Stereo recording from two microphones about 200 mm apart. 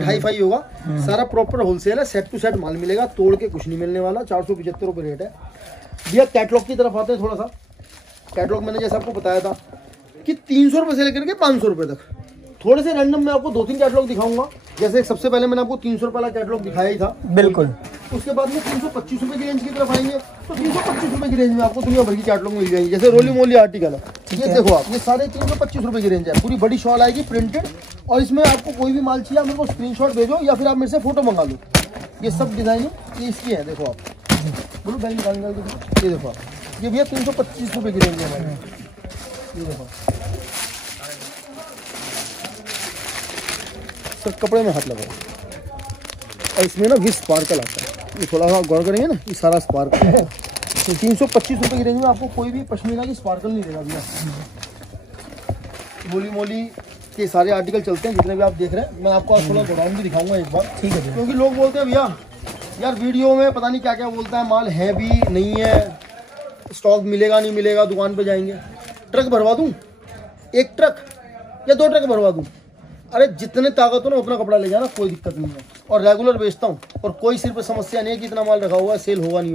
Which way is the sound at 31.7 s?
Centre (ahead or behind).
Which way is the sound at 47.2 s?
20° right (ahead or behind).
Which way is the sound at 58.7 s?
30° right (ahead or behind).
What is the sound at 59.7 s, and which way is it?
Speech, 55° right (ahead or behind).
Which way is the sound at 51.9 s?
15° right (ahead or behind).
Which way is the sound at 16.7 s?
15° right (ahead or behind).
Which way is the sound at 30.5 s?
30° right (ahead or behind).